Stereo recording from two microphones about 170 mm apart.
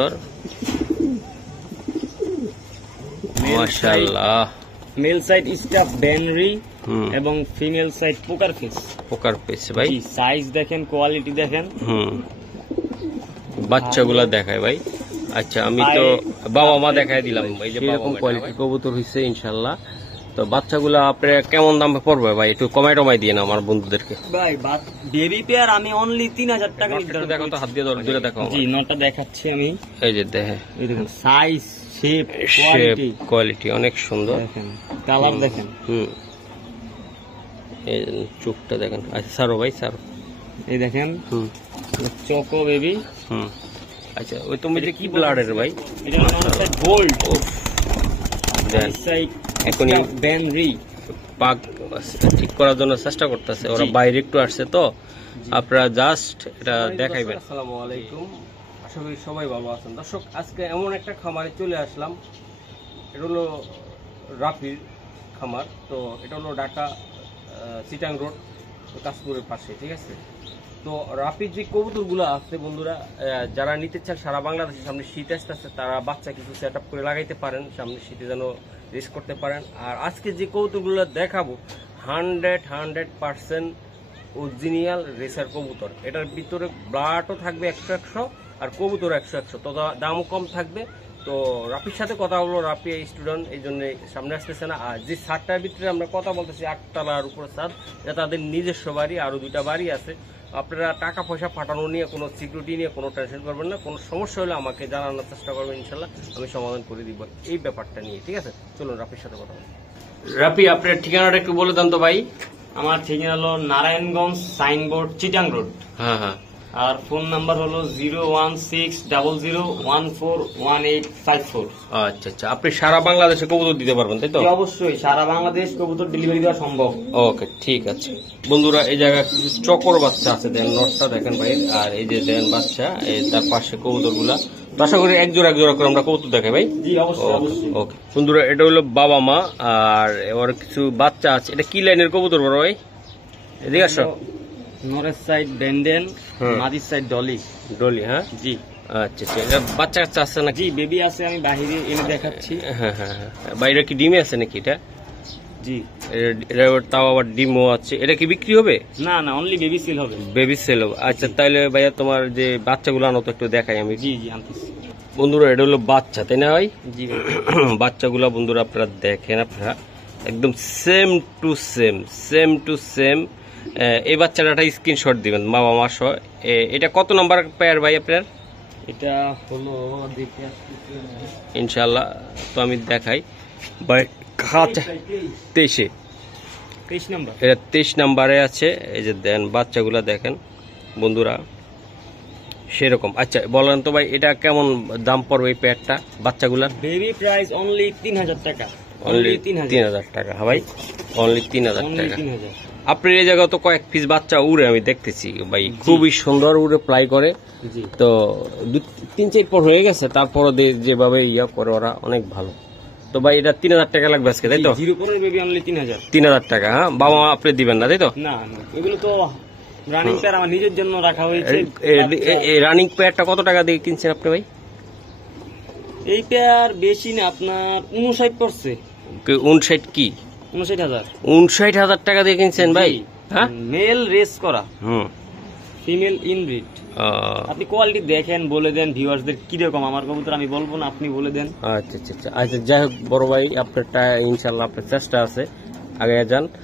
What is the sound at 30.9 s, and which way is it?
Speech, 70° right (ahead or behind).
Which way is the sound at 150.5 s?
60° right (ahead or behind).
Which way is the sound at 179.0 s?
55° right (ahead or behind).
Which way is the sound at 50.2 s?
75° right (ahead or behind).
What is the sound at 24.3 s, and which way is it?
Speech, 55° right (ahead or behind).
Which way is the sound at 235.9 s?
60° right (ahead or behind).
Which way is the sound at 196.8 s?
75° right (ahead or behind).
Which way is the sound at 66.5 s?
5° right (ahead or behind).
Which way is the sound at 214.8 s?
80° right.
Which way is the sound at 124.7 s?
55° right (ahead or behind).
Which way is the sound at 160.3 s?
5° left (ahead or behind).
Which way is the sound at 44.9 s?
15° right (ahead or behind).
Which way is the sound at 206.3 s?
15° left (ahead or behind).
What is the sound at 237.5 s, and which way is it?
A man's voice, 25° right (ahead or behind).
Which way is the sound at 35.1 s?
60° right (ahead or behind).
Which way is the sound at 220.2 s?
70° right (ahead or behind).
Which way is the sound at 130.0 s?
15° left (ahead or behind).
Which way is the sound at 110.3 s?
Centre (ahead or behind).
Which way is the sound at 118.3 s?
40° right (ahead or behind).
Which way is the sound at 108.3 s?
Centre (ahead or behind).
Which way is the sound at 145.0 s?
70° right (ahead or behind).